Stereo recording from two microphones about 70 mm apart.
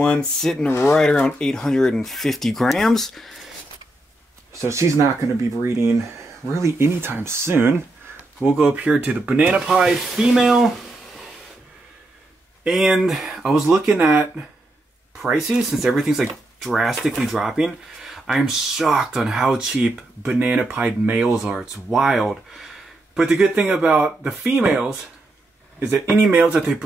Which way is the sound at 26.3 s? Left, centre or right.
Right.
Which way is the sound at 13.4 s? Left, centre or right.
Centre.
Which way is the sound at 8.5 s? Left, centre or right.
Centre.